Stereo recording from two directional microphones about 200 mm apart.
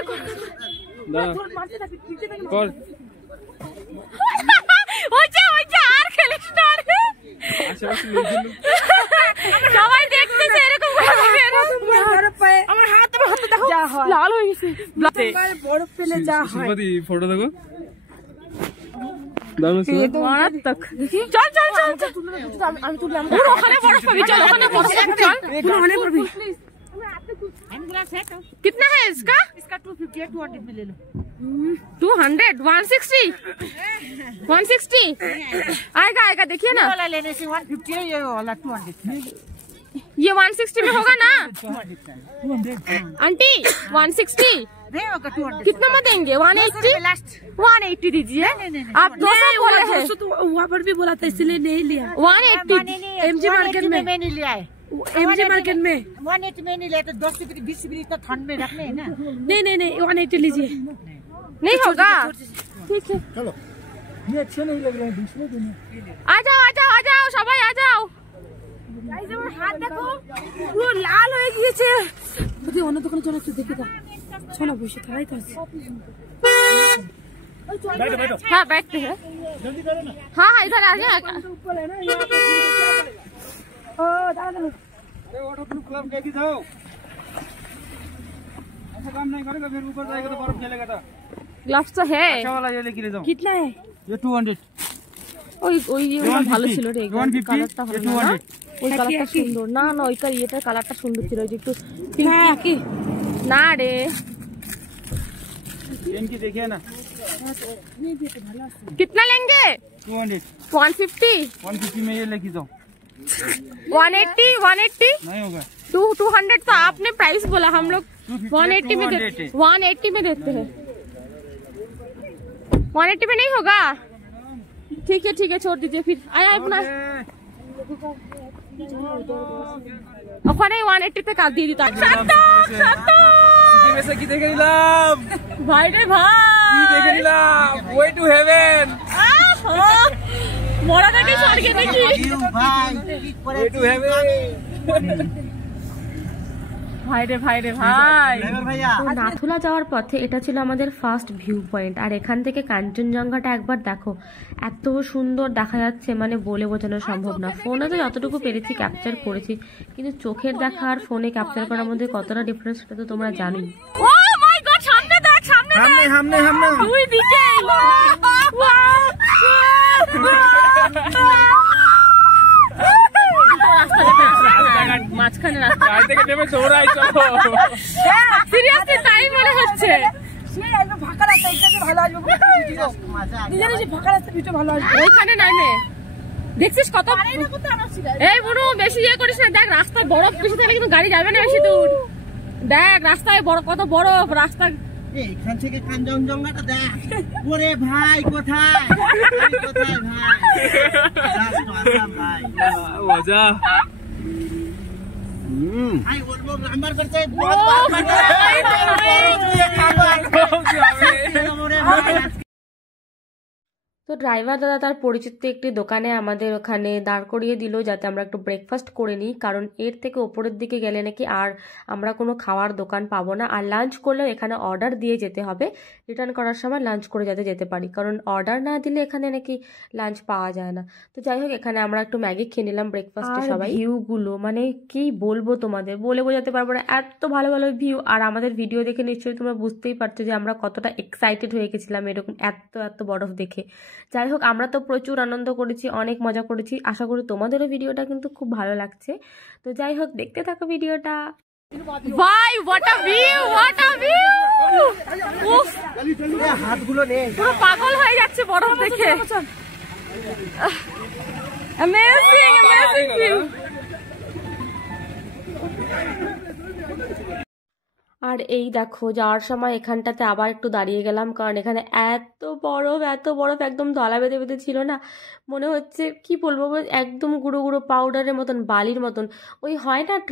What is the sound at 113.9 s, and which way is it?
Speech, 10° left (ahead or behind).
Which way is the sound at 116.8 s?
5° right (ahead or behind).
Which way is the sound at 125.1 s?
15° right (ahead or behind).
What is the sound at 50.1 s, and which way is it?
Speech, 70° right (ahead or behind).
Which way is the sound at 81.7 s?
25° left (ahead or behind).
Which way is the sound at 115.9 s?
15° left (ahead or behind).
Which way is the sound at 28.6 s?
50° right (ahead or behind).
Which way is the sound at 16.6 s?
60° left (ahead or behind).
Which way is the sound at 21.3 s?
5° right (ahead or behind).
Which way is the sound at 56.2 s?
20° right (ahead or behind).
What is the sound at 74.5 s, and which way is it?
Speech, 30° left (ahead or behind).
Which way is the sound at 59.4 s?
65° right (ahead or behind).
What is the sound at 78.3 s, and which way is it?
Speech, 35° right (ahead or behind).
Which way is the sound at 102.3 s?
30° left (ahead or behind).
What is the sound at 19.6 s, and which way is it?
Speech, 20° left (ahead or behind).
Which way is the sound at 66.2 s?
10° right (ahead or behind).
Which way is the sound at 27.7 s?
35° right (ahead or behind).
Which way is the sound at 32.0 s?
50° right (ahead or behind).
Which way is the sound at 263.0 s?
35° left (ahead or behind).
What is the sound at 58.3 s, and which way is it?
A woman's voice, 10° right (ahead or behind).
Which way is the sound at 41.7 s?
25° right (ahead or behind).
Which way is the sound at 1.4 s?
15° left (ahead or behind).